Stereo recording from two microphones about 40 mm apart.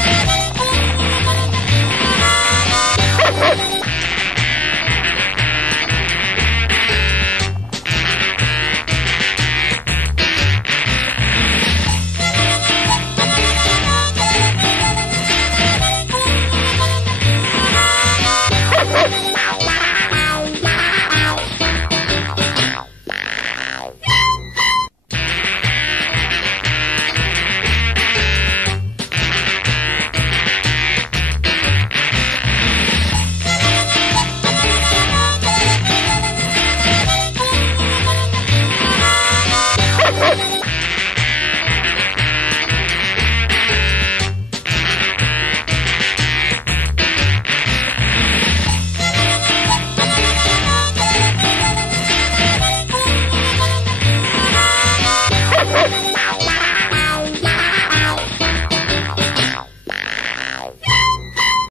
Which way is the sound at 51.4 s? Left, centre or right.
Left.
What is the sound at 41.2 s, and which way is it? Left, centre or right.
Music, left.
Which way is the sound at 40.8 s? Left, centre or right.
Centre.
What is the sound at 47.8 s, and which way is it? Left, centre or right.
Music, left.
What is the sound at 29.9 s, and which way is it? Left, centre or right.
Music, left.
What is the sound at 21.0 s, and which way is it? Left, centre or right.
Music, left.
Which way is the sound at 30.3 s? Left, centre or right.
Left.